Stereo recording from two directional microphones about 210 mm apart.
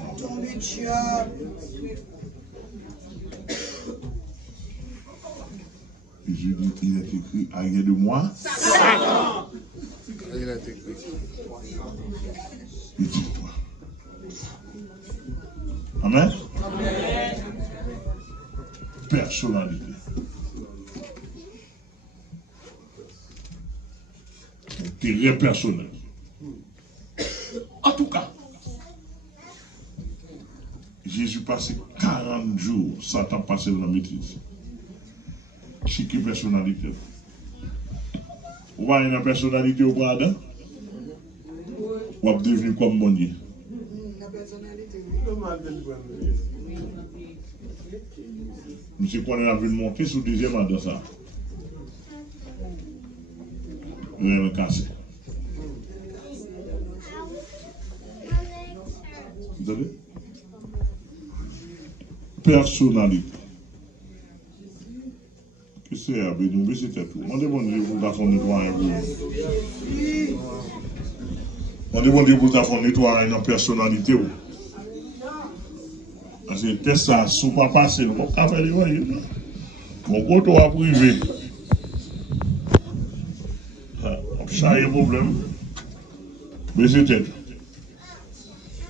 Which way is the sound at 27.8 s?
45° right (ahead or behind).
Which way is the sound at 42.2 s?
45° right (ahead or behind).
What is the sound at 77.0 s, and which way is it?
A man's voice, 45° right (ahead or behind).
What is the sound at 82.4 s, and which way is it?
Heart sounds, 35° right (ahead or behind).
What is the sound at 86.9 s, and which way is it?
A man's voice, 35° right (ahead or behind).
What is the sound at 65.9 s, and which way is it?
Speech, 35° right (ahead or behind).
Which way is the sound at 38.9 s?
45° right (ahead or behind).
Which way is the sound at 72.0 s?
20° right (ahead or behind).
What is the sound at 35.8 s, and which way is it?
Speech, 45° right (ahead or behind).